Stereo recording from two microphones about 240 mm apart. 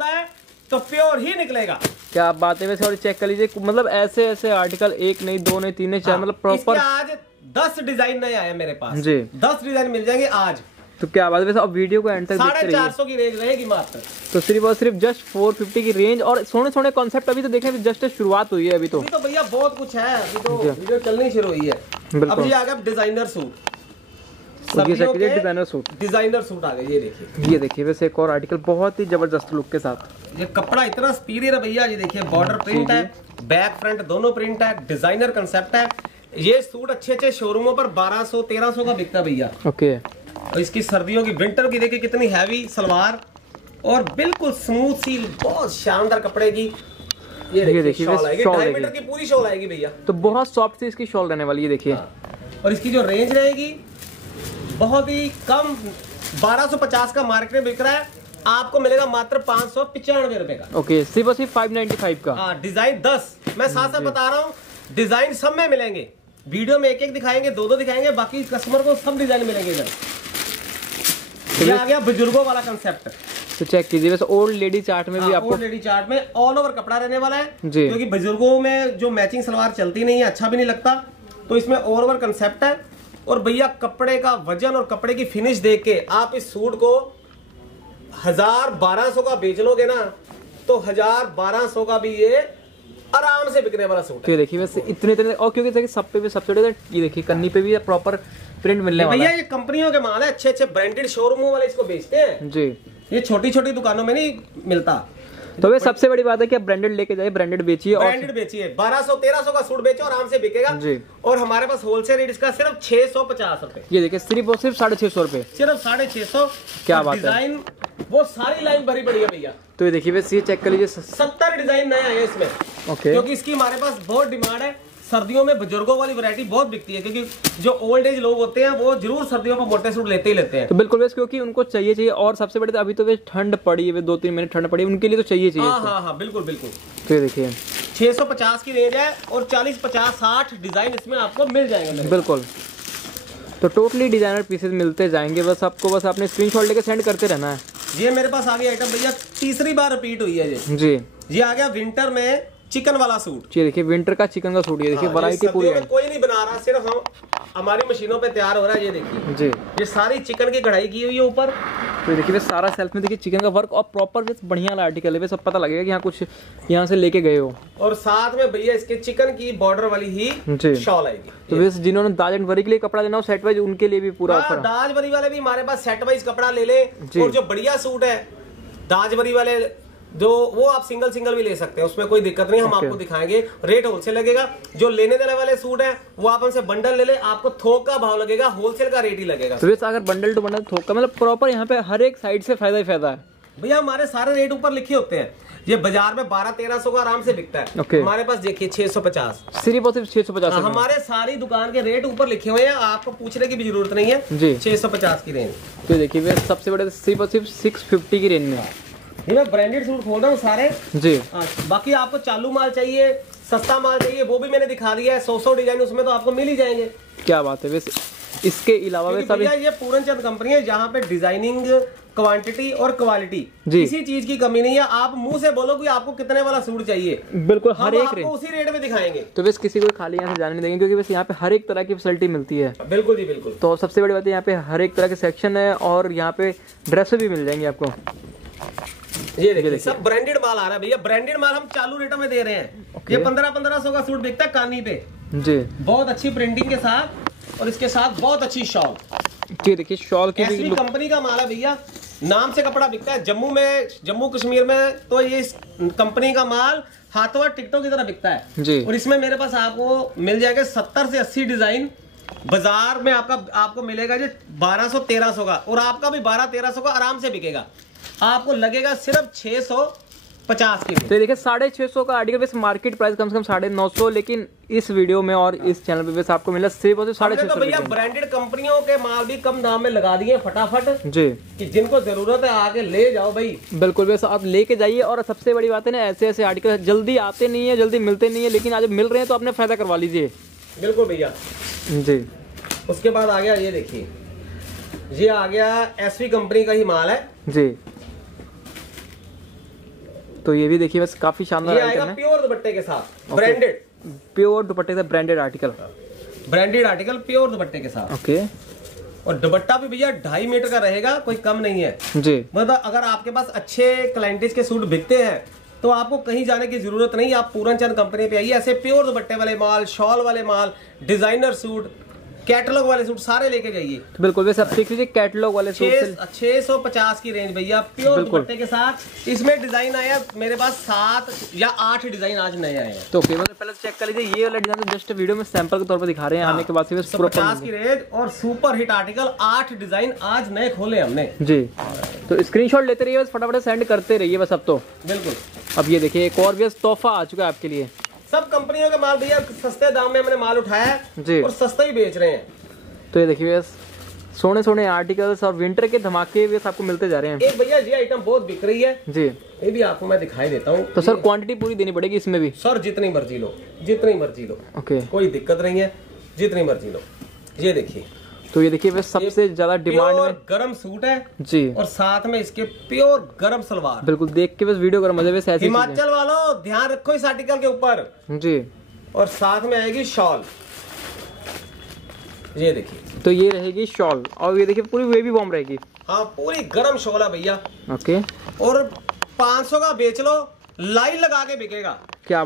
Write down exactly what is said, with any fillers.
है तो प्योर ही निकलेगा। क्या आप बात है, वैसे और चेक कर लीजिए, मतलब ऐसे ऐसे आर्टिकल एक नहीं दो नहीं तीन नहीं चार, मतलब प्रॉपर आज दस डिजाइन नए आए मेरे पास जी, दस डिजाइन मिल जाएंगे आज। तो क्या बात है, वैसे अब वीडियो को एंड तक देखते रहिए। साढ़े चार सौ की रेंज रहेगी मात्र, तो सिर्फ और सिर्फ जस्ट चार सौ पचास की रेंज। और सोने सोने कॉन्सेप्ट अभी तो देखें जस्ट शुरुआत हुई है, अभी तो अभी तो भैया बहुत कुछ है, अभी तो वीडियो चलनी शुरू हुई है। अब ये आ गया designer suit, designer suit designer suit आ गए। ये देखिए, ये देखिए वैसे एक और आर्टिकल बहुत ही जबरदस्त लुक के साथ। ये कपड़ा इतना सुपीरियर है भैया, ये देखिए बॉर्डर प्रिंट है, बैक फ्रंट दोनों प्रिंट है, डिजाइनर कंसेप्ट है। ये सूट अच्छे अच्छे शोरूमों पर बारह सौ तेरह सौ का बिकता है भैया। ओके, और इसकी सर्दियों की विंटर की देखिए कितनी हैवी सलवार और बिल्कुल स्मूथ सी, बहुत शानदार कपड़े की ये देखिए शॉल आएगी, ढाई मीटर की पूरी शॉल आएगी भैया। तो बहुत सॉफ्ट सी इसकी शॉल रहने वाली है, देखिए। और इसकी जो रेंज रहेगी बहुत ही कम, बारह सौ पचास का मार्केट में बिक रहा है, आपको मिलेगा मात्र पाँच सौ पिचानवे रुपए का। ओके, सिर्फ और सिर्फ पाँच सौ पचानवे का। हाँ, डिजाइन दस, मैं साथ साथ बता रहा हूँ, डिजाइन सब में मिलेंगे। वीडियो में एक एक दिखाएंगे, दो दो दिखाएंगे, बाकी कस्टमर को सब डिजाइन मिलेंगे इधर। ये आ गया बुजुर्गों वाला कंसेप्ट, तो चेक कीजिए। वैसे ओल्ड लेडी चार्ट में भी आपको ओल्ड लेडी चार्ट में ऑल ओवर कपड़ा रहने वाला है, क्योंकि बुजुर्गों में जो मैचिंग सलवार चलती नहीं है, अच्छा भी नहीं लगता, तो इसमें ऑल ओवर कंसेप्ट है। और भैया कपड़े का वजन और कपड़े की फिनिश देख के आप इस सूट को हजार बारह सौ का बेच लोगे ना, तो हजार बारह सौ का भी ये आराम से बिकने वाला सूट है। देखिए वैसे इतने इतने, और क्योंकि देखिए सब पे भी सबसे ये देखिए कन्नी पे भी प्रॉपर प्रिंट मिलने वाला है। भैया ये कंपनियों के माल है, अच्छे अच्छे ब्रांडेड शोरूमों वाले इसको बेचते हैं जी, ये छोटी छोटी दुकानों में नहीं मिलता। तो वे सबसे बड़ी बात है कि आप ब्रांडेड लेके जाइए, ब्रांडेड बेचिए, ब्रांडेड बेचिए। बारह सौ तेरह सौ का सूट बेचो, आराम से बिकेगा जी। और हमारे पास होलसेल रेट इसका सिर्फ छह सौ पचास रुपए। ये देखिए सिर्फ और सिर्फ साढ़े छह सौ रुपए, सिर्फ साढ़े छह सौ। क्या बात है, डिजाइन वो सारी लाइन भरी पड़ी है भैया। तो ये देखिए वैसे ये चेक कर लीजिए, सत्तर डिजाइन नए आए इसमें। ओके, क्योंकि इसकी हमारे पास बहुत डिमांड है। सर्दियों में बुजुर्गों वाली वैरायटी बहुत बिकती है, क्योंकि जो ओल्ड एज लोग होते हैं वो जरूर सर्दियों में मोटे सूट लेते ही लेते हैं। तो बिल्कुल वैसे क्योंकि उनको चाहिए चाहिए और सबसे बड़ी अभी तो वे ठंड पड़ी है, दो तीन महीने ठंड पड़ी है, उनके लिए तो चाहिए चाहिए। हाँ हाँ हाँ बिल्कुल बिल्कुल। तो देखिए छह सौ पचास की रेंज है और चालीस पचास साठ डिजाइन इसमें आपको मिल जाएंगे। बिल्कुल, तो टोटली डिजाइनर पीसेज मिलते जाएंगे, बस आपको बस अपने स्क्रीनशॉट लेके सेंड करते रहना है। ये मेरे पास आ गया आइटम भैया, तीसरी बार रिपीट हुई है ये जी। ये आ गया विंटर में चिकन वाला सूट। ये देखिए विंटर का चिकन का सूट, ये देखिए वैरायटी पूरी है, कोई नहीं बना रहा, सिर्फ हम हमारी मशीनों पे तैयार हो रहा है। ये देखिए जी, ये सारी चिकन की कढ़ाई की हुई है ऊपर। तो देखिए सारा सेल्फ में देखिए चिकन का वर्क और प्रॉपर बढ़िया वाला आर्टिकल है, सब पता लगेगा कि यहाँ कुछ यहाँ से लेके गए हो। और साथ में भैया इसके चिकन की बॉर्डर वाली ही शॉल आएगी। तो वैसे जिन्होंने दाज एंड वरी के लिए कपड़ा लेना हो सेट वाइज, उनके लिए भी पूरा ऑफर। दाज वरी वाले भी हमारे पास सेट वाइज कपड़ा ले ले, और जो बढ़िया सूट है दाज वरी वाले जो वो आप सिंगल सिंगल भी ले सकते हैं, उसमें कोई दिक्कत नहीं। हम okay. आपको दिखाएंगे, रेट होलसेल लगेगा। जो लेने देने वाले सूट है वो आप हमसे बंडल ले ले, आपको थोक का भाव लगेगा, होलसेल का रेट ही लगेगा। तो अगर बंडल टू बंडल थोक का मतलब प्रॉपर यहाँ पे हर एक साइड से फायदा ही फायदा है भैया। हमारे सारे रेट ऊपर लिखे होते हैं, ये बाजार में बारह तेरह सौ का आराम से बिकता है। okay. हमारे पास देखिए छह सौ पचास, सिर्फ और सिर्फ छह सौ पचास। हमारे सारी दुकान के रेट ऊपर लिखे हुए हैं, आपको पूछने की भी जरूरत नहीं है जी। छह सौ पचास की रेंज। तो देखिए सबसे बड़े सिर्फ और सिर्फ छह सौ पचास की रेंज में ये मैं ब्रांडेड सूट खोल रहा हूँ सारे जी। आ, बाकी आपको चालू माल चाहिए, सस्ता माल चाहिए, वो भी मैंने दिखा दिया है। सौ सौ डिजाइन उसमें तो आपको मिल ही जाएंगे। क्या बात है। वैसे इसके अलावा वैसे भैया ये पूरनचंद कंपनी है जहाँ पे डिजाइनिंग, क्वांटिटी और क्वालिटी किसी चीज की कमी नहीं है। आप मुंह से बोलो कि आपको कितने वाला सूट चाहिए, बिल्कुल हर एक आपको उसी रेट में दिखाएंगे। तो बस किसी को खाली यहाँ से जाने नहीं देंगे, क्योंकि बस यहाँ पे हर एक तरह की फैसिलिटी मिलती है। बिल्कुल जी बिल्कुल। तो सबसे बड़ी बात है यहाँ पे हर एक तरह के सेक्शन है और यहाँ पे ड्रेस भी मिल जाएंगे आपको। ये देखिए सब ब्रांडेड माल आ रहा है भैया। ब्रांडेड माल हम चालू रेटों में दे रहे हैं। ये पंद्रह पंद्रह सौ का सूट बिकता है कानी पे जी, बहुत अच्छी प्रिंटिंग के साथ और इसके साथ बहुत अच्छी शॉल। जी देखिए शॉल की भी कंपनी का माल है भैया, नाम से कपड़ा बिकता है। जम्मू में, जम्मू कश्मीर में तो ये कंपनी का माल हाथों टिकटों की तरह बिकता है जी। और इसमें मेरे पास आपको मिल जाएगा सत्तर से अस्सी डिजाइन। बाजार में आपका आपको मिलेगा जो बारह सौ तेरह सौ का, और आपका भी बारह तेरह सौ का आराम से बिकेगा। आपको लगेगा सिर्फ छह सौ पचास की। तो देखिए साढ़े छह सौ का आर्टिकल बेस मार्केट प्राइस कम से कम साढ़े नौ सौ, लेकिन इस वीडियो में और इस चैनल पे बेस आपको मिला सिर्फ और साढ़े छह सौ। भैया ब्रांडेड कंपनियों के माल भी कम दाम में लगा दिए फटाफट जी, कि जिनको जरूरत है आके ले जाओ भाई। बिल्कुल बेस आप लेके जाइए। और सबसे बड़ी बात है ना, ऐसे ऐसे आर्टिकल जल्दी आते नहीं है, जल्दी मिलते नहीं है, लेकिन आज मिल रहे हैं तो आपने फायदा करवा लीजिए। बिल्कुल भैया जी। उसके बाद आ गया ये देखिए, ये आ गया एसवी कंपनी का ही माल है जी। तो ये भी देखिए बस काफी शानदार आइटम है, प्योर दुपट्टे के साथ, ब्रांडेड प्योर दुपट्टे के साथ branded article, branded article pure दुपट्टे के साथ। ओके। और दुपट्टा भी भैया ढाई मीटर का रहेगा, कोई कम नहीं है जी। मतलब अगर आपके पास अच्छे क्लाइंटेज के सूट बिकते हैं तो आपको कहीं जाने की जरूरत नहीं, आप पूरनचंद कंपनी पे आइए। ऐसे प्योर दुपट्टे वाले माल, शॉल वाले माल, डिजाइनर सूट, कैटलॉग वाले सूट सारे लेके जाइए। बिल्कुल वैसे आप देख लीजिए कैटलॉग वाले सूट छह सौ पचास की रेंज भैया, प्योर दुपट्टे के साथ। इसमें डिजाइन आया मेरे पास सात या आठ डिजाइन आज नए आए हैं। तो मतलब पहले चेक कर लीजिए, ये वाला डिजाइन जस्ट वीडियो में सैंपल के तौर पर दिखा रहे हैं। आने के बाद से पचास की रेंज और सुपर हिट आर्टिकल, आठ डिजाइन आज नए खोले हमने जी। तो स्क्रीनशॉट लेते रहिए, फटाफट सेंड करते रहिए बस। अब तो बिल्कुल। अब ये देखिए एक और भी तोहफा आ चुका है आपके लिए। सब कंपनियों का माल भैया सस्ते दाम में हमने माल उठाया जी, और सस्ता ही बेच रहे हैं। तो ये देखिए सोने सोने आर्टिकल्स और विंटर के धमाके भी आपको मिलते जा रहे हैं। एक भैया ये आइटम बहुत बिक रही है जी, ये भी आपको मैं दिखाई देता हूँ। तो सर क्वांटिटी पूरी देनी पड़ेगी इसमें भी? सर जितनी मर्जी लो, जितनी मर्जी लो। ओके, कोई दिक्कत नहीं है, जितनी मर्जी लो। ये देखिए, तो ये देखिए सबसे ज्यादा डिमांड में गरम सूट है जी, और साथ में इसके प्योर गरम सलवार। बिल्कुल देख के बस वीडियो गरम मजे। वैसे हिमाचल वालों ध्यान रखो इस आर्टिकल के ऊपर जी। और साथ में आएगी शॉल, ये देखिए। तो ये रहेगी शॉल, और ये देखिए पूरी बेबी बॉम्ब रहेगी। हाँ पूरी गरम शॉल है भैया। ओके। और पाँच सौ का बेच लो, लाइन लगा के बिकेगा। क्या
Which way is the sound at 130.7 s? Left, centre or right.
Centre.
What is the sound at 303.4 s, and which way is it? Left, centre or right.
Speech, left.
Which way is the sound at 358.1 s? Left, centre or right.
Left.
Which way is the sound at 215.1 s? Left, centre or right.
Left.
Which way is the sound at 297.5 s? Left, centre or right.
Centre.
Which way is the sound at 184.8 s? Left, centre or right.
Left.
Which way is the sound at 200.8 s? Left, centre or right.
Left.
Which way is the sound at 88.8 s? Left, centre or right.
Left.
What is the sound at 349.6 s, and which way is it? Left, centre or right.
Speech, left.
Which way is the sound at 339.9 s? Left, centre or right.
Left.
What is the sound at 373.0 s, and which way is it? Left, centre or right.
A man's voice, left.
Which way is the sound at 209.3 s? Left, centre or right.
Left.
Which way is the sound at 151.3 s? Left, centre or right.
Left.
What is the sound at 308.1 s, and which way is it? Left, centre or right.
Speech, centre.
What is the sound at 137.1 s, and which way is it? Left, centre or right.
Speech, centre.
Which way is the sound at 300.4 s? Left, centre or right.
Centre.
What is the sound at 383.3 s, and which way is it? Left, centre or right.
A man's voice, left.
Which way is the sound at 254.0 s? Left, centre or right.
Left.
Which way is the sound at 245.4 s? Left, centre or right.
Centre.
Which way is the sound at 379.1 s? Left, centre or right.
Left.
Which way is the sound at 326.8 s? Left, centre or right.
Left.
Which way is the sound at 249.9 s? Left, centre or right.
Centre.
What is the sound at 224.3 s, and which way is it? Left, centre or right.
Speech, left.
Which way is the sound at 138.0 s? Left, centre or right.
Left.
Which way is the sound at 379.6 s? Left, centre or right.
Left.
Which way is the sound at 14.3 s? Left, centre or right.
Centre.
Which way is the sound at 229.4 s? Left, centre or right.
Centre.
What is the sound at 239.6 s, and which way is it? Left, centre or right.
Speech, centre.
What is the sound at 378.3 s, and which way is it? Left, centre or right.
Speech, centre.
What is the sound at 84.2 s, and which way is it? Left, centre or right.
Speech, left.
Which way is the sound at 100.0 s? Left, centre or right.
Left.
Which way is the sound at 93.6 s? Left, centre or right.
Left.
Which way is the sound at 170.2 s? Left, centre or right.
Centre.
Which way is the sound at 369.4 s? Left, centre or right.
Centre.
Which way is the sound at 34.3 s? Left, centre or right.
Left.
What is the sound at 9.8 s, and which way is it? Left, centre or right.
Speech, left.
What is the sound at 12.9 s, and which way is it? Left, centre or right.
A woman's voice, left.